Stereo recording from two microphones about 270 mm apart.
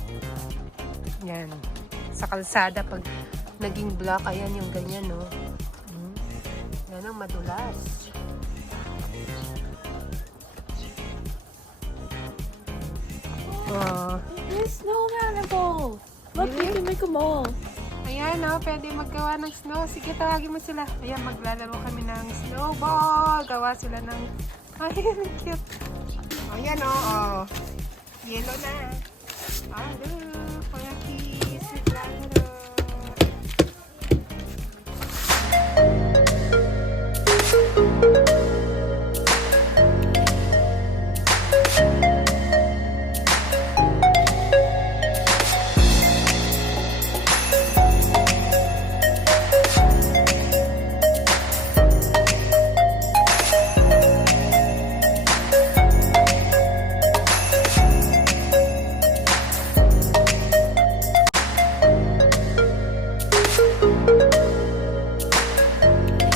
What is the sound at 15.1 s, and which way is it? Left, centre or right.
Speech, centre.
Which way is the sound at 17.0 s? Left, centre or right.
Left.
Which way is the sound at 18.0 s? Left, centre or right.
Centre.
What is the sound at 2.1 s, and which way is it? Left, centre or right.
Speech, centre.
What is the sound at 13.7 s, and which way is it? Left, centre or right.
Music, centre.